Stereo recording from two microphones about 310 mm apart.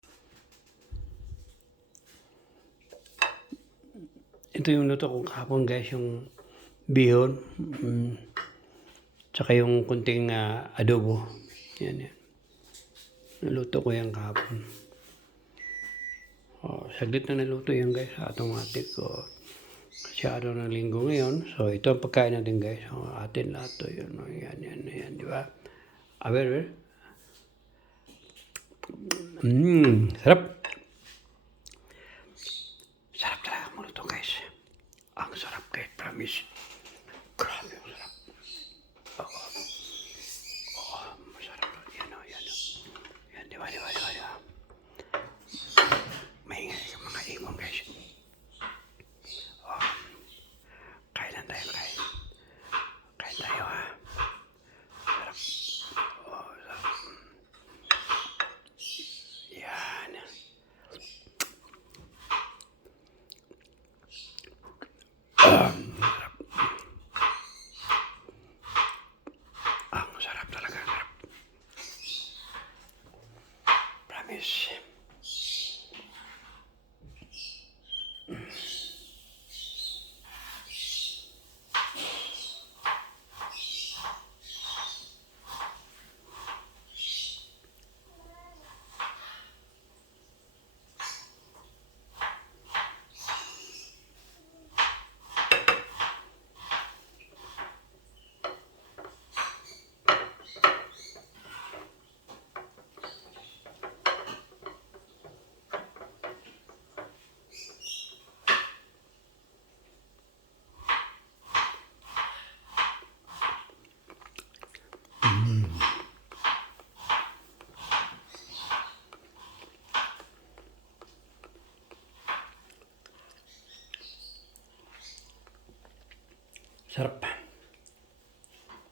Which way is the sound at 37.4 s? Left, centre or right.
Centre.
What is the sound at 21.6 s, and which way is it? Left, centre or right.
Speech, left.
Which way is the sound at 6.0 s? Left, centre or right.
Left.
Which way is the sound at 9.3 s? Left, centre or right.
Centre.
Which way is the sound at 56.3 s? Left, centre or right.
Centre.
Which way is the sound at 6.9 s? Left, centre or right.
Centre.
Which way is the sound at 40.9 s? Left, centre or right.
Centre.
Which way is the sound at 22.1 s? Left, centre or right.
Centre.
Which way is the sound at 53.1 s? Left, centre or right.
Centre.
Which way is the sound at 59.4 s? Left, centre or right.
Centre.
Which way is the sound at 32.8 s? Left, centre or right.
Centre.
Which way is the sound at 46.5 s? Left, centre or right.
Centre.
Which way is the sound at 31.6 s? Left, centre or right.
Centre.